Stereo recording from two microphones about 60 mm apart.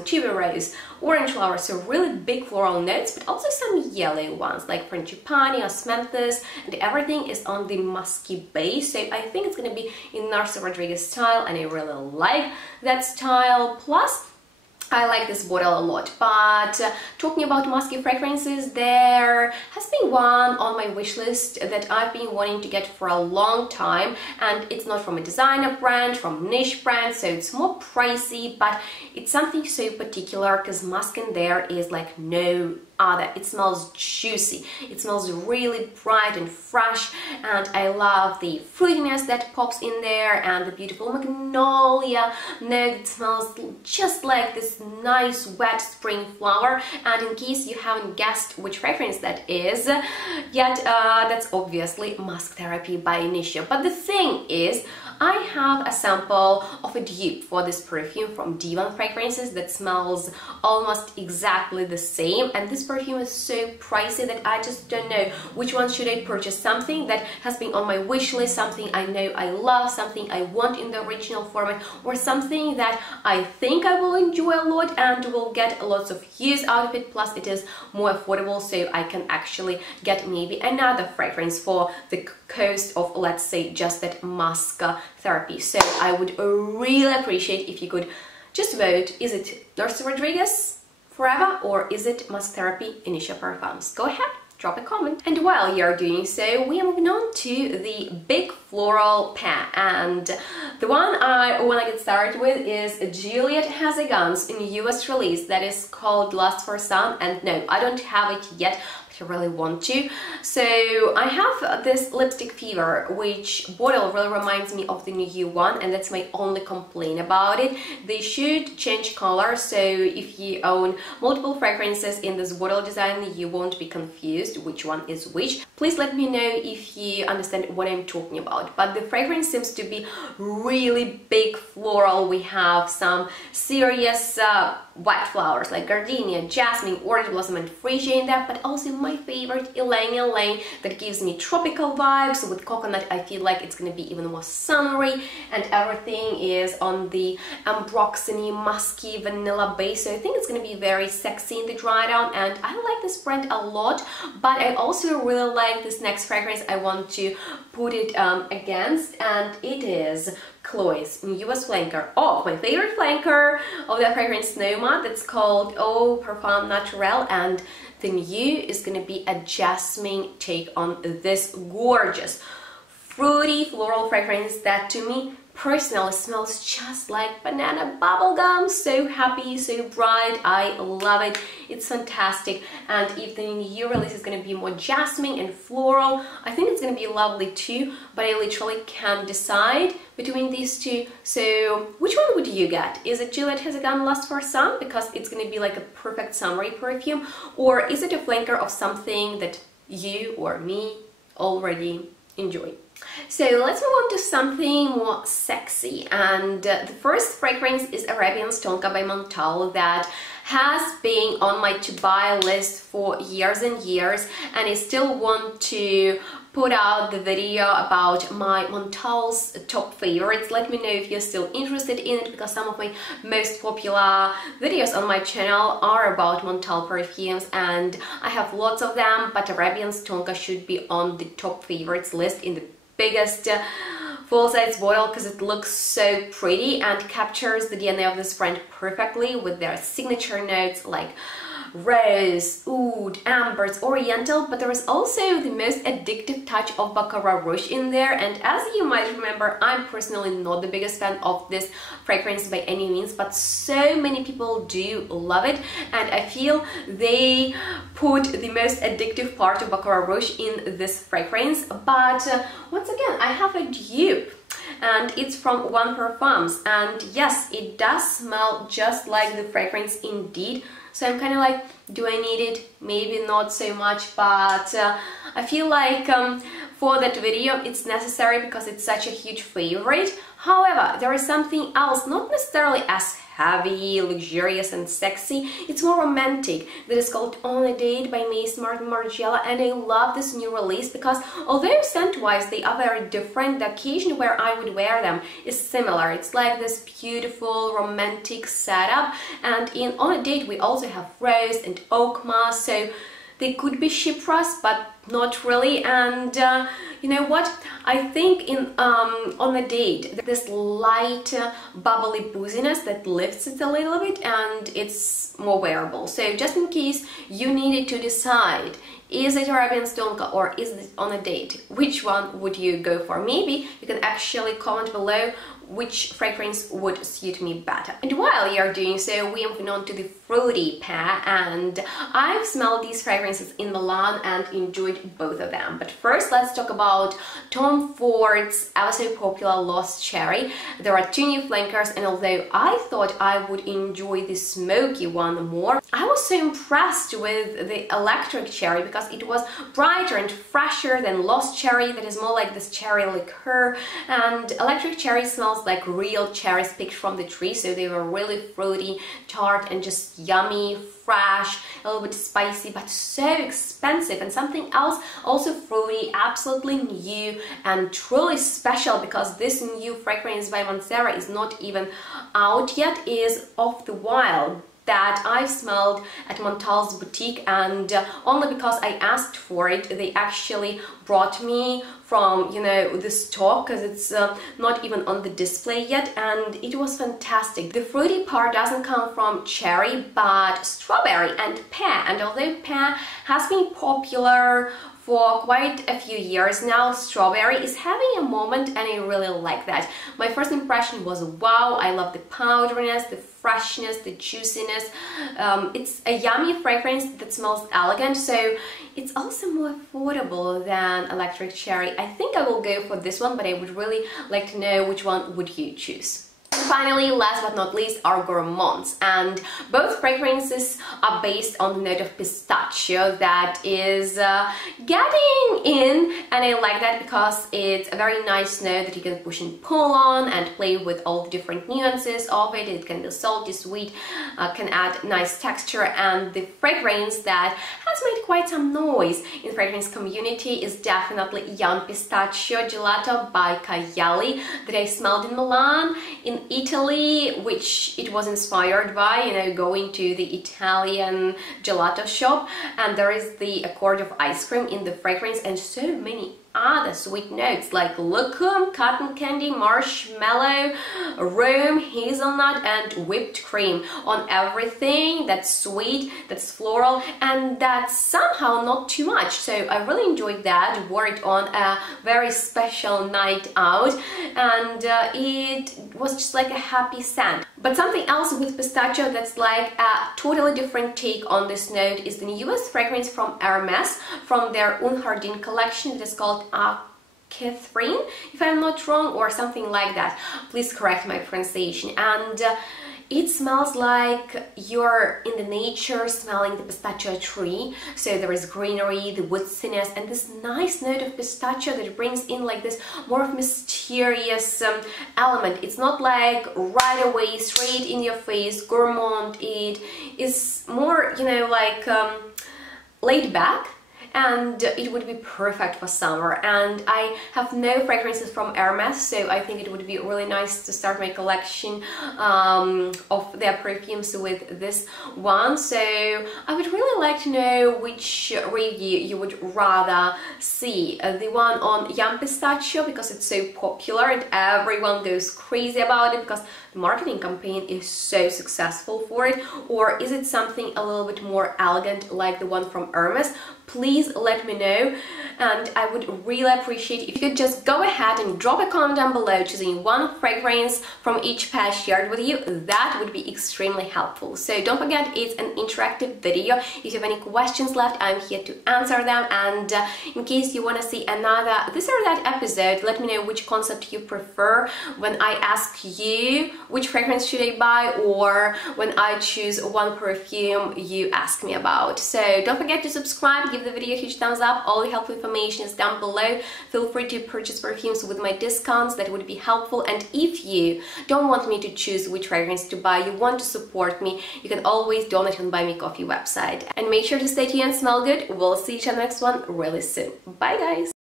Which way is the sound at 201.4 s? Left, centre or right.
Centre.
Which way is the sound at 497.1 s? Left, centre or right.
Centre.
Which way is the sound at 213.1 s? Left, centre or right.
Centre.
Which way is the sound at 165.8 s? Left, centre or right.
Centre.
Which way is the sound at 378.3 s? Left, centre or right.
Centre.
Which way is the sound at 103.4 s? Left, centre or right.
Centre.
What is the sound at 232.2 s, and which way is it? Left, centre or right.
A woman's voice, centre.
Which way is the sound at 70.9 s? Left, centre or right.
Centre.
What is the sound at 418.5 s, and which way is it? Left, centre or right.
A woman's voice, centre.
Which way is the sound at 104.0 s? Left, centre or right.
Centre.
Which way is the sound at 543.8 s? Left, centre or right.
Centre.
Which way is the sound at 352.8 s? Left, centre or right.
Centre.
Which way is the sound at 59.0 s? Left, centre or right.
Centre.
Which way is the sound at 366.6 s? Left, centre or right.
Right.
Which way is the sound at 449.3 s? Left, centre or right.
Centre.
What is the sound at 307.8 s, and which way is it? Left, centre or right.
A woman's voice, centre.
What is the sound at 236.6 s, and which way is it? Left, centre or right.
A woman's voice, centre.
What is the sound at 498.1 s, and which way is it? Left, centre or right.
A woman's voice, centre.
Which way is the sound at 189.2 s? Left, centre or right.
Centre.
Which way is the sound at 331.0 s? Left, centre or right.
Centre.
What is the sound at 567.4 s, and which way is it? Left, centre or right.
Speech, centre.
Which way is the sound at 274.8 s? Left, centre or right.
Right.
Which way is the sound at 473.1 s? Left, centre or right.
Centre.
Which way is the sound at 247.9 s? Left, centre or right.
Centre.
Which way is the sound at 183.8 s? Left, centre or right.
Centre.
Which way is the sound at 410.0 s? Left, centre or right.
Centre.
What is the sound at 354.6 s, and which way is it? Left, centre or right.
Speech, centre.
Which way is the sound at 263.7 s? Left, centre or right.
Right.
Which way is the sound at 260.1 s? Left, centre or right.
Centre.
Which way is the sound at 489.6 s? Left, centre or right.
Centre.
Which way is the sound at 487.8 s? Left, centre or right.
Centre.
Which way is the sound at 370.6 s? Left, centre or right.
Centre.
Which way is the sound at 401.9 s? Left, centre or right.
Centre.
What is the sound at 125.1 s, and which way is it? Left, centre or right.
Speech, centre.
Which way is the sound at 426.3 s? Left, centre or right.
Centre.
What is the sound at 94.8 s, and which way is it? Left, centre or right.
A woman's voice, centre.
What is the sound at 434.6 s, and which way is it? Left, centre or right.
A woman's voice, centre.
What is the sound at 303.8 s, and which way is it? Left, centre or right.
A woman's voice, centre.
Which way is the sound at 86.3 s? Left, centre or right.
Centre.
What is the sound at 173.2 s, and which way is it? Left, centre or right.
A woman's voice, centre.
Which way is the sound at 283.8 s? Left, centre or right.
Centre.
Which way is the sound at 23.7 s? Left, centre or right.
Centre.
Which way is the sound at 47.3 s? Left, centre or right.
Centre.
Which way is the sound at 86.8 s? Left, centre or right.
Centre.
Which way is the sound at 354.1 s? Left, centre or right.
Centre.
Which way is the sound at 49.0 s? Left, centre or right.
Centre.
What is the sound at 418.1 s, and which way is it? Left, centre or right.
Speech, centre.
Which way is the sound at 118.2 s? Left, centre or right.
Centre.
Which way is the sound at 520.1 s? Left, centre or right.
Centre.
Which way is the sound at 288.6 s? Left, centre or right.
Centre.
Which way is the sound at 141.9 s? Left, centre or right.
Centre.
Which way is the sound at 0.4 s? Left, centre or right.
Centre.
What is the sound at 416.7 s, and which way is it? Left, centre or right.
A woman's voice, centre.